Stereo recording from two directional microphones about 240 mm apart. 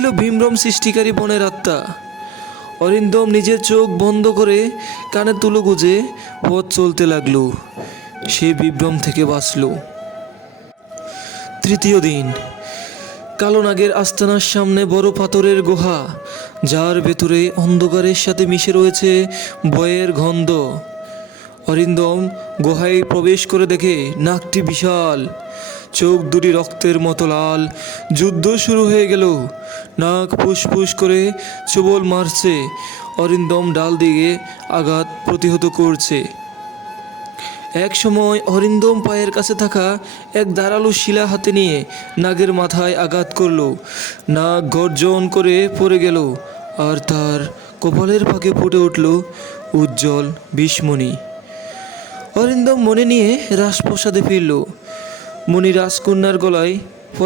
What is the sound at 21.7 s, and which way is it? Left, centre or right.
Speech, right.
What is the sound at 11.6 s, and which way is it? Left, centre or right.
A man's voice, right.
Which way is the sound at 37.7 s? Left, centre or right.
Right.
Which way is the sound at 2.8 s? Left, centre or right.
Right.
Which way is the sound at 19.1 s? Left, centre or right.
Right.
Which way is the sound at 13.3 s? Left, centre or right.
Right.